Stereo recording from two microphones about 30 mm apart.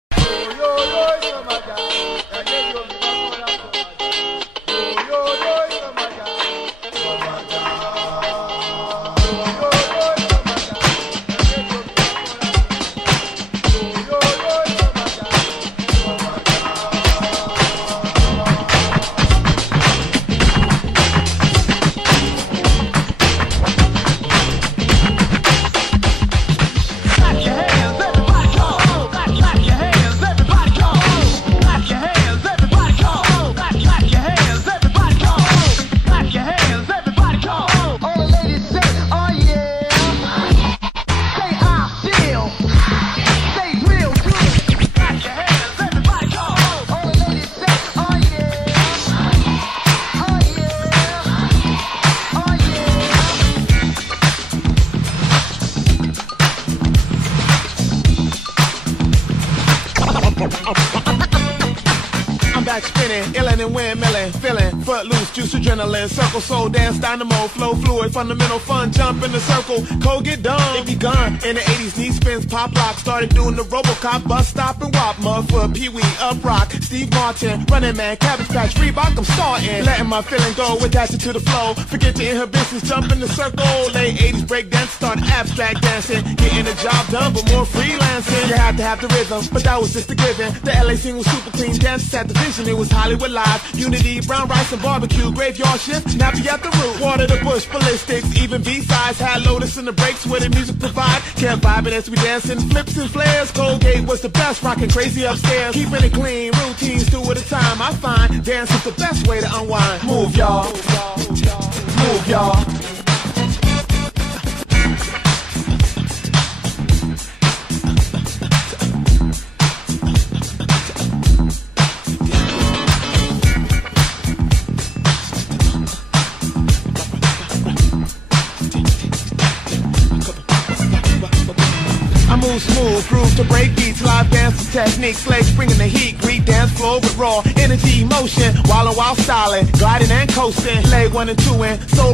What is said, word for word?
I'm back spinning, illin' and windmilling, feeling footloose, juice, adrenaline, circle, soul, dance, dynamo, flow, fluid, fundamental, fun, jump in the circle, cold get done, it be gone. In the eighties, knee spins, pop lock, started doing the Robocop, bus stop and wop, Mudfoot, Pee Wee, Up Rock, Steve Martin, Running Man, Cabbage Patch, Reebok, I'm starting, letting my feeling go, attach it to the flow, forget your inhibitions, jump in the circle. Late eighties break dance, started abstract dancing, getting the job done, but more freelancing. You had to have the rhythm, but that was just a given. The L A scene was super clean, dances at the vision, it was Hollywood Live, Unity, brown rice and barbecue, graveyard shift, snappy at the root, water the bush, ballistics, even B-sides, had Lotus in the breaks where the music provide, kept vibing as we dancing, flips and flares, Colgate was the best, rocking crazy upstairs, keeping it clean, routines two at a time, I find dance is the best way to unwind. Move y'all, move y'all. Move smooth, groove to break beats, live dance techniques, legs bringing the heat, Greek dance floor with raw energy, emotion, while and while styling, gliding and coasting, leg one and two in, soul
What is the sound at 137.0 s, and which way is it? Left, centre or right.
Music, centre.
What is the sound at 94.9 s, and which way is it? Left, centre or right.
Music, right.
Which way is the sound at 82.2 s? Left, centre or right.
Centre.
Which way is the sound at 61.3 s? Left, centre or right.
Centre.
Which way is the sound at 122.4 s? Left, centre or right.
Centre.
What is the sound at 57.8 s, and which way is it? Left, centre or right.
Music, centre.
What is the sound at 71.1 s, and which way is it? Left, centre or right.
Music, right.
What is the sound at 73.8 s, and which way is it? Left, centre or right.
Music, right.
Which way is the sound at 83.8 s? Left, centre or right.
Right.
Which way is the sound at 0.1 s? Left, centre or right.
Right.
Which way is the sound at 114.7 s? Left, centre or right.
Centre.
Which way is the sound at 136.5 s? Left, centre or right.
Centre.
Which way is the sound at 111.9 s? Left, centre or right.
Centre.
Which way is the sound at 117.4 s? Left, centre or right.
Right.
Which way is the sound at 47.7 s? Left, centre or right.
Centre.